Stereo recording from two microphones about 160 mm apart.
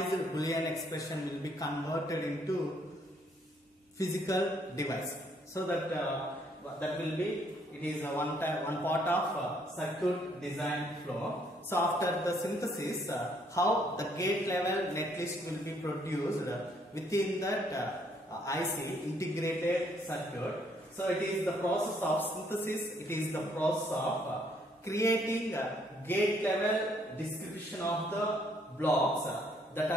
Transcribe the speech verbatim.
Boolean expression will be converted into physical device. So that uh, that will be, it is a one time one part of uh, circuit design flow. So after the synthesis, uh, how the gate level netlist will be produced uh, within that uh, I C, integrated circuit. So it is the process of synthesis, it is the process of uh, creating uh, gate level description of the blocks uh, that are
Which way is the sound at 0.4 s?
20° left (ahead or behind).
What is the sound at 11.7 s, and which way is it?
A man's voice, 15° left (ahead or behind).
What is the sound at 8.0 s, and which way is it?
A man's voice, 10° left (ahead or behind).